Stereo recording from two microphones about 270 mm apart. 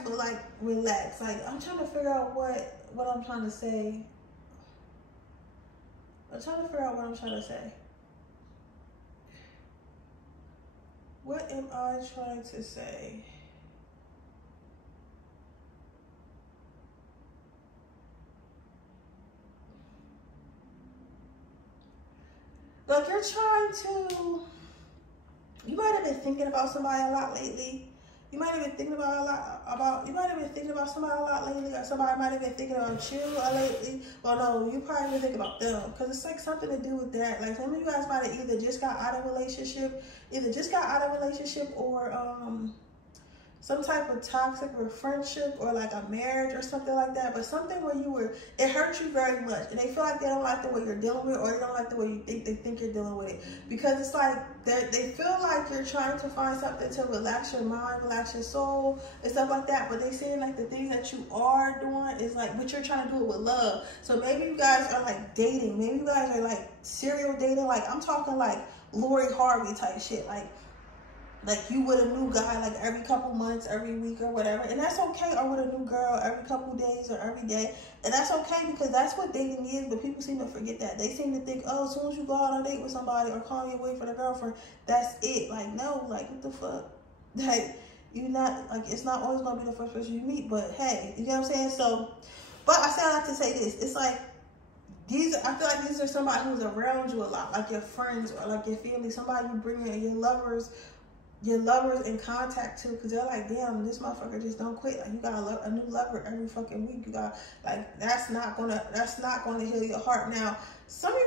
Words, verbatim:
like relax. Like I'm trying to figure out what what I'm trying to say. I'm trying to figure out what I'm trying to say. What am I trying to say? Like you're trying to, you might have been thinking about somebody a lot lately. You might have been thinking about a lot about, you might have been thinking about somebody a lot lately, or somebody might have been thinking about you lately. Well, no, you probably been thinking about them, because it's like something to do with that. Like some of you guys might have either just got out of a relationship, either just got out of a relationship, or um, some type of toxic or friendship, or like a marriage or something like that. But something where you were, it hurt you very much, and they feel like they don't like the way you're dealing with, or they don't like the way you think they think you're dealing with it, because it's like they they feel like you're trying to find something to relax your mind, relax your soul, and stuff like that. But they saying like the things that you are doing is like, but you're trying to do it with love. So maybe you guys are like dating, maybe you guys are like serial dating. Like I'm talking like Lori Harvey type shit, like. Like you with a new guy like every couple months, every week or whatever. And that's okay. Or with a new girl every couple days or every day. And that's okay, because that's what dating is. But people seem to forget that. They seem to think, oh, as soon as you go out on a date with somebody or call your boyfriend or girlfriend, that's it. Like, no, like what the fuck? Like, you not, like it's not always going to be the first person you meet. But hey, you know what I'm saying? So, but I say I like to say this. It's like, These, I feel like these are somebody who's around you a lot. Like your friends or like your family. Somebody you bring in, your lovers. Your lovers in contact too, because they're like, damn, this motherfucker just don't quit. Like you got a, lo a new lover every fucking week. You got, like, that's not gonna that's not gonna heal your heart. Now some of you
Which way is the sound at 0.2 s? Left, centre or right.
Centre.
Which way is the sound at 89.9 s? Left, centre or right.
Centre.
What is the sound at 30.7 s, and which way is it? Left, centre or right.
A woman's voice, centre.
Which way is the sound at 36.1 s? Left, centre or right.
Centre.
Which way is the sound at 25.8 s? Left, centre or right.
Centre.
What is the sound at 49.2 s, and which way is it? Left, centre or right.
A woman's voice, centre.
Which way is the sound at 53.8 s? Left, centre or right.
Centre.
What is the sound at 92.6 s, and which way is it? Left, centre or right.
A man's voice, centre.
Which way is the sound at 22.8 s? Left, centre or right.
Centre.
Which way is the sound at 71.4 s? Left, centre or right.
Centre.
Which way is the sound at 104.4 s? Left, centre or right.
Centre.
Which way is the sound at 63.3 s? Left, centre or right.
Centre.